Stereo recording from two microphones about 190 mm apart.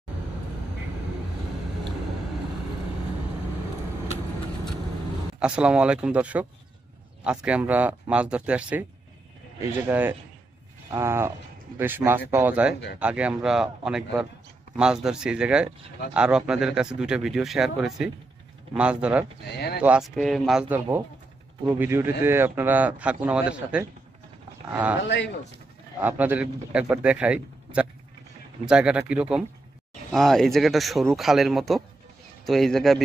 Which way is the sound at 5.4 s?
5° right (ahead or behind).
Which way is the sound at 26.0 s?
10° right (ahead or behind).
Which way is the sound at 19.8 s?
5° right (ahead or behind).